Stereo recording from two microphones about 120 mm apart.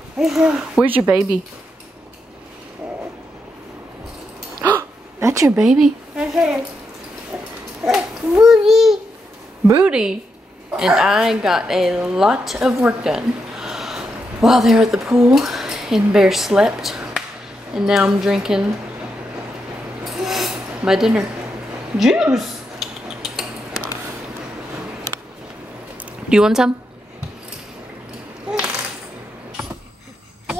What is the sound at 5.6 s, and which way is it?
Speech, 5° right (ahead or behind).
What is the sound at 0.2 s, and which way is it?
A woman's voice, 5° right (ahead or behind).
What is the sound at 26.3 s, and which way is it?
A woman's voice, 5° right (ahead or behind).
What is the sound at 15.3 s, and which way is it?
A woman's voice, centre (ahead or behind).